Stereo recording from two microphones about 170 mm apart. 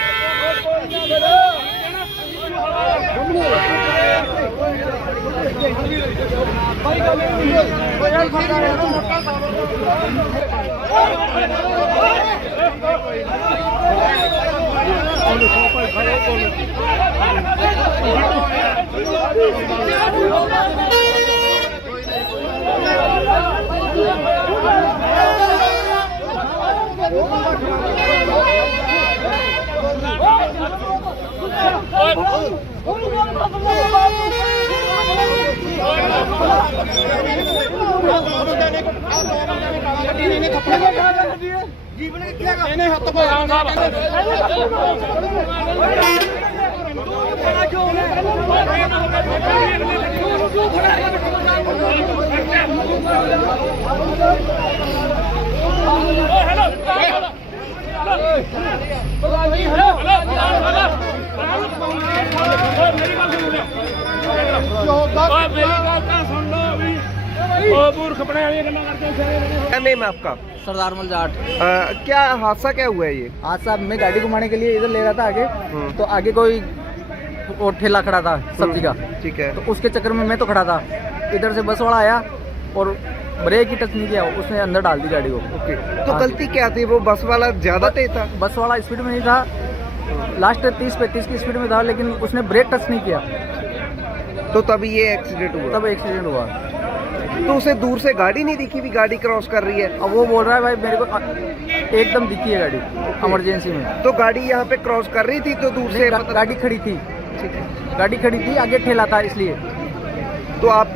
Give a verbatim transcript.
ਜੀਵਨ ਕਿੱਥੇ ਹੈਗਾ ਇਹਨੇ ਹੱਥ ਪਾਇਆ ਸਾਹਿਬ क्या नेम है आपका? सरदार मलजाट। क्या हादसा क्या हुआ है ये? हादसा मैं गाड़ी घुमाने के लिए इधर ले रहा था आगे, तो आगे कोई वो ठेला खड़ा था सब्जी का, ठीक है, तो उसके चक्कर में मैं तो खड़ा था, इधर से बस वाला आया और ब्रेक ही टच नहीं किया, उसने अंदर डाल दी गाड़ी को। ओके, तो गलती क्या थी? वो बस वाला ज्यादा तेज था? बस वाला स्पीड में नहीं था, लास्ट तीस पैंतीस की स्पीड में था, लेकिन उसने ब्रेक टच नहीं किया, तो तभी ये एक्सीडेंट हुआ। तब एक्सीडेंट हुआ। तो उसे दूर से गाड़ी नहीं दिखी भी गाड़ी क्रॉस कर रही है? अब वो बोल रहा है भाई मेरे को एकदम दिखी है गाड़ी इमरजेंसी में। तो गाड़ी यहाँ पे क्रॉस कर रही थी तो दूर से गा, गाड़ी खड़ी थी, ठीक है, गाड़ी खड़ी थी, आगे ठेला था इसलिए। तो आप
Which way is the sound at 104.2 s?
5° right (ahead or behind).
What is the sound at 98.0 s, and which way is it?
Speech, 5° left (ahead or behind).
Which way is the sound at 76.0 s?
20° left (ahead or behind).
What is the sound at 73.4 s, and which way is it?
Speech, 20° left (ahead or behind).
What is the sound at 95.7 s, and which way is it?
Speech, 10° left (ahead or behind).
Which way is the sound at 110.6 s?
5° left (ahead or behind).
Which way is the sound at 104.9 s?
5° left (ahead or behind).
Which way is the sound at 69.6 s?
5° left (ahead or behind).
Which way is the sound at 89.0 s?
10° left (ahead or behind).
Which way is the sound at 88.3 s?
10° left (ahead or behind).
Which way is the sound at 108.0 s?
10° left (ahead or behind).